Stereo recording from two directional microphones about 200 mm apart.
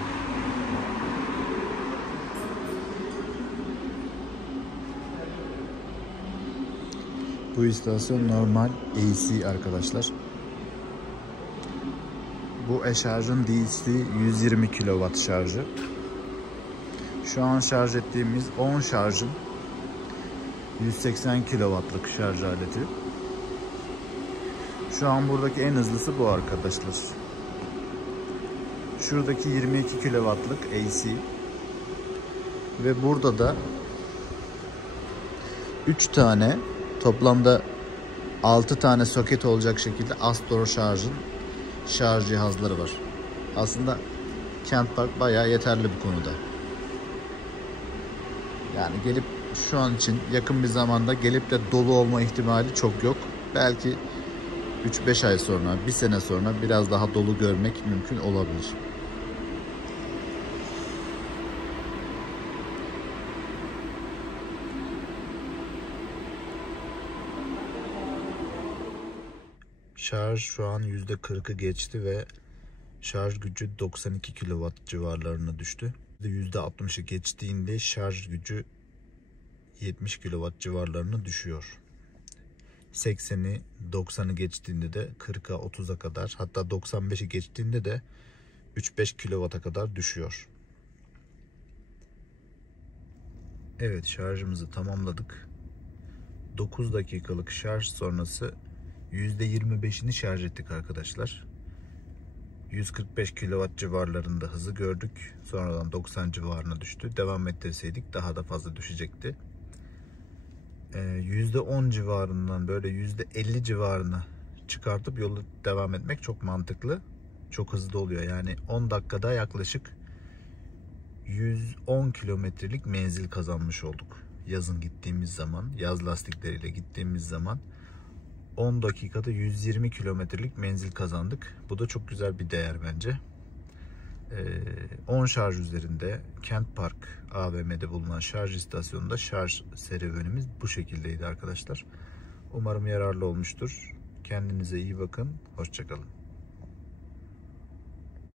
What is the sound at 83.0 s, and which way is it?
Speech, 5° left (ahead or behind).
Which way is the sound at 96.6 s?
10° left (ahead or behind).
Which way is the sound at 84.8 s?
5° left (ahead or behind).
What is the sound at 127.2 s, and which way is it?
A man's voice, 10° left (ahead or behind).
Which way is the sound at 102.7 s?
10° left (ahead or behind).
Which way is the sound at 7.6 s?
20° left (ahead or behind).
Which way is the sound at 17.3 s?
15° left (ahead or behind).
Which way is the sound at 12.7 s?
20° left (ahead or behind).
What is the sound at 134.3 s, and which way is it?
Speech, 10° left (ahead or behind).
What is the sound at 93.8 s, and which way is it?
Speech, 10° left (ahead or behind).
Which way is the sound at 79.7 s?
5° left (ahead or behind).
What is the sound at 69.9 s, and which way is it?
Speech, 5° left (ahead or behind).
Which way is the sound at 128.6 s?
10° left (ahead or behind).